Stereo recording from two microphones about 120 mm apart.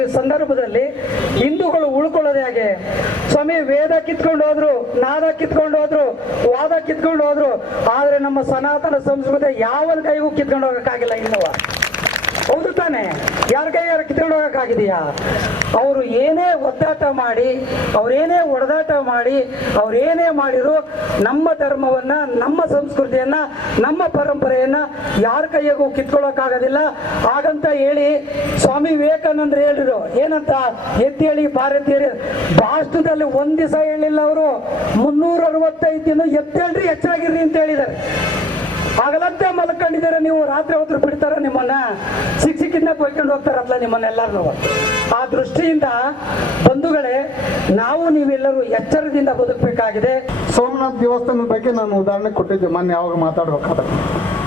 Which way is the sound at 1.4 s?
35° left (ahead or behind).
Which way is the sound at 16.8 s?
30° left (ahead or behind).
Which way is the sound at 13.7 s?
35° left (ahead or behind).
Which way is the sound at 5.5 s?
40° left (ahead or behind).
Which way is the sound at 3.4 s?
35° left (ahead or behind).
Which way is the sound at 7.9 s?
45° left (ahead or behind).